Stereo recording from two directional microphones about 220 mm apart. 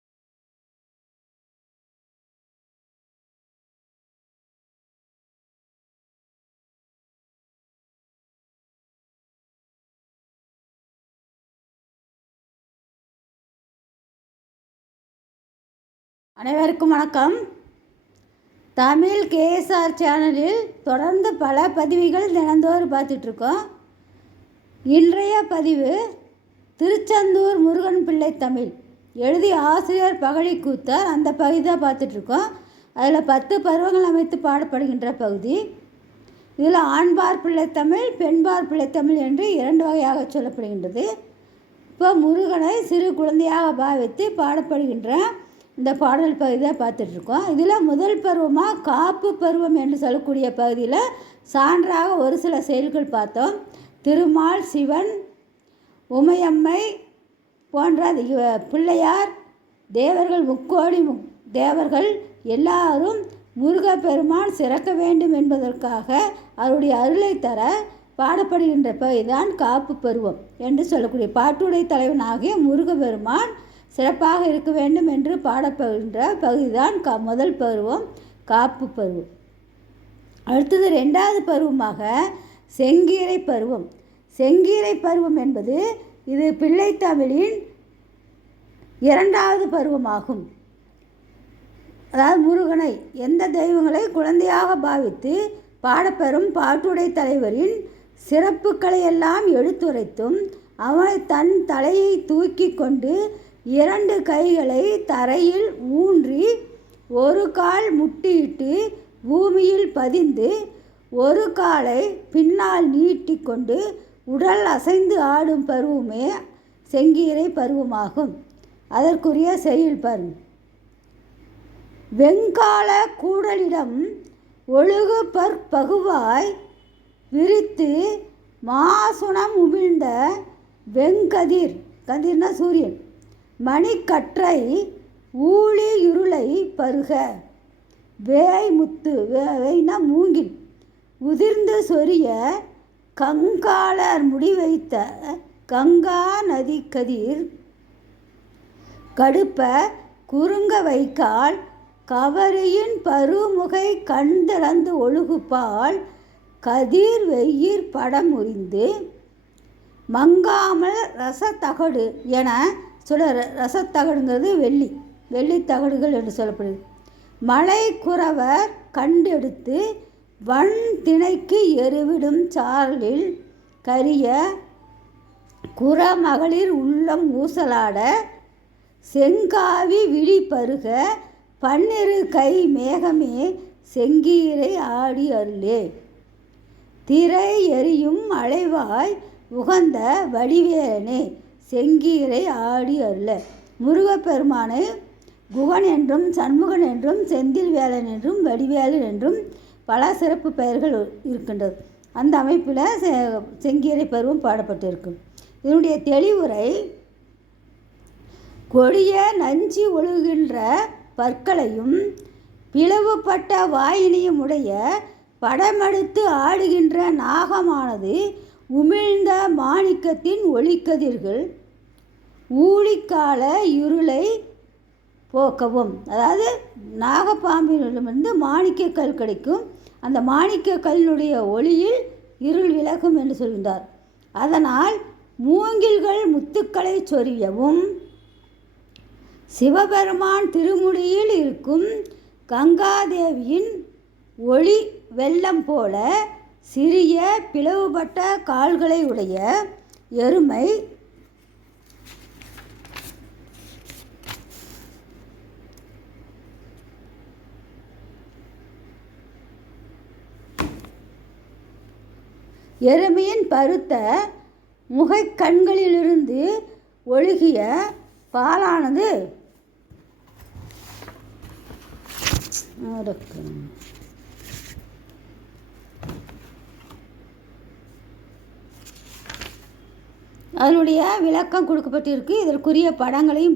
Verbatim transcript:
அனைவருக்கும் வணக்கம். தமிழ் கேஎஸ்ஆர் சேனலில் தொடர்ந்து பல பதிவுகள் தினந்தோறும் பார்த்துட்ருக்கோம். இன்றைய பதிவு திருச்செந்தூர் முருகன் பிள்ளை தமிழ் எழுதிய ஆசிரியர் பகழி கூத்தார். அந்த பகுதி தான் பார்த்துட்ருக்கோம். அதில் பத்து பருவங்கள் அமைத்து பாடப்படுகின்ற பகுதி. இதில் ஆண்பார் பிள்ளை தமிழ், பெண்பார் பிள்ளை தமிழ் என்று இரண்டு வகையாக சொல்லப்படுகின்றது. இப்போ முருகனை சிறு குழந்தையாக பாவித்து பாடப்படுகின்ற இந்த பாடல் பகுதி தான் பார்த்துட்ருக்கோம். இதில் முதல் பருவமாக காப்பு பருவம் என்று சொல்லக்கூடிய பகுதியில் சான்றாக ஒரு சில செயல்கள் பார்த்தோம். திருமால், சிவன், உமையம்மை போன்ற பிள்ளையார், தேவர்கள், முக்கோடி முக் தேவர்கள் எல்லாரும் முருகப்பெருமான் சிறக்க வேண்டும் என்பதற்காக அவருடைய அருளை தர பாடப்படுகின்ற பகுதி தான் காப்பு பருவம் என்று சொல்லக்கூடிய பாட்டுடை தலைவனாகிய முருகப்பெருமான் சிறப்பாக இருக்க வேண்டும் என்று பாடப்படுகின்ற பகுதிதான் கா முதல் பருவம் காப்பு பருவம். அடுத்தது ரெண்டாவது பருவமாக செங்கீரை பருவம். செங்கீரை பருவம் என்பது இது பிள்ளைத்தமிழின் இரண்டாவது பருவமாகும். அதாவது முருகனை எந்த தெய்வங்களை குழந்தையாக பாவித்து பாடப்பெறும் பாட்டுடை தலைவரின் சிறப்புகளை எல்லாம் எடுத்துரைத்தும் அவனை தன் தலையை தூக்கி கொண்டு இரண்டு கைகளை தரையில் ஊன்றி ஒரு கால் முட்டியிட்டு பூமியில் பதிந்து ஒரு காலை பின்னால் நீட்டி கொண்டு உடல் அசைந்து ஆடும் பருவமே செங்கீரை பருவமாகும். அதற்குரிய செயல் பருவம். வெங்கால கூடலிடம் ஒழுகு பற்பகுவாய் விரித்து மாசுணம் உமிழ்ந்த வெங்கதிர், கதிர்னா சூரியன், மணிக்கற்றை ஊழி இருளை பருக வேய் முத்து, வேய்னா மூங்கில் உதிர்ந்து சொரிய கங்காளர் முடி வைத்த கங்கா நதி கதிர் கடுப்ப குறுங்க வைக்கால் கவரியின் பருமுகை கண்திறந்து ஒழுகுபால் கதிர் வெய்யிற் படம் உரிந்து மங்காமல் ரசத்தகடு என சொல்ல. ரசத்தகடுங்கிறது வெள்ளி, வெள்ளி தகடுகள் என்று சொல்லப்படுது. மலை குறவர் கண்டெடுத்து வன் திணைக்கு எருவிடும் சாரலில் கரிய குறமகளிர் உள்ளம் ஊசலாட செங்காவி விழி பருக பன்னிரு கை மேகமே செங்கீரை ஆடி அருளே திரை எரியும் அலைவாய் உகந்த வடிவேலனே செங்கீரை ஆடி அருள. முருகப்பெருமானை குகன் என்றும் சண்முகன் என்றும் செந்தில் வேலன் என்றும் வடிவேலன் என்றும் பல சிறப்பு பெயர்கள் இருக்கின்றது. அந்த அமைப்பில் செ செங்கீரை பருவம் பாடப்பட்டிருக்கும். இதனுடைய தெளிவுரை: கொடிய நஞ்சி ஒழுகின்ற பற்களையும் பிளவுபட்ட வாயினையும் உடைய படமெடுத்து ஆடுகின்ற நாகமானது உமிழ்ந்த மாணிக்கத்தின் ஒளிக்கதிர்கள் ஊழிக்கால இருளை போக்கவும். அதாவது நாகப்பாம்பிலிருந்து மாணிக்கக்கல் கிடைக்கும். அந்த மாணிக்கக்கல்லுடைய ஒளியில் இருள் விலகும் என்று சொல்கின்றார். அதனால் மூங்கில்கள் முத்துக்களை சொரியவும் சிவபெருமான் திருமுடியில் இருக்கும் கங்காதேவியின் ஒளி வெள்ளம் போல சிறிய பிளவுபட்ட கால்களை உடைய எருமை எருமையின் பருத்த முகைக்கண்களிலிருந்து ஒழுகிய பாலானது அதனுடைய விளக்கம் கொடுக்கப்பட்டிருக்கு. இதற்குரிய படங்களையும்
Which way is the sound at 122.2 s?
10° right (ahead or behind).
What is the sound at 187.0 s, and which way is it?
A woman's voice, 20° right (ahead or behind).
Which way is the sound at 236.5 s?
20° right (ahead or behind).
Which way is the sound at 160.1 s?
20° right (ahead or behind).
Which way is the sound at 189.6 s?
15° right (ahead or behind).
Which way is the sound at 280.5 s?
25° right (ahead or behind).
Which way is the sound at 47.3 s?
20° right (ahead or behind).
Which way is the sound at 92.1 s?
10° right (ahead or behind).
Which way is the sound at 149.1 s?
15° right (ahead or behind).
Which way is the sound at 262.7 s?
15° right (ahead or behind).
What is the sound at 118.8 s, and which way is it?
A woman's voice, 15° right (ahead or behind).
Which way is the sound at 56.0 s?
20° right (ahead or behind).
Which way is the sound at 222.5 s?
15° right (ahead or behind).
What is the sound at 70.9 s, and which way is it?
A woman's voice, 20° right (ahead or behind).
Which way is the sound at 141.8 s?
15° right (ahead or behind).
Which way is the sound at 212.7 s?
20° right (ahead or behind).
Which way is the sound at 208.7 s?
20° right (ahead or behind).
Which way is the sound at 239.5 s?
20° right (ahead or behind).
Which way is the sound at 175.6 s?
15° right (ahead or behind).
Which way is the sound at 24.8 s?
20° right (ahead or behind).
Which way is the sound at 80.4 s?
20° right (ahead or behind).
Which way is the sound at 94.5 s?
15° right (ahead or behind).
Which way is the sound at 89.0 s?
10° right (ahead or behind).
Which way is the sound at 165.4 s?
15° right (ahead or behind).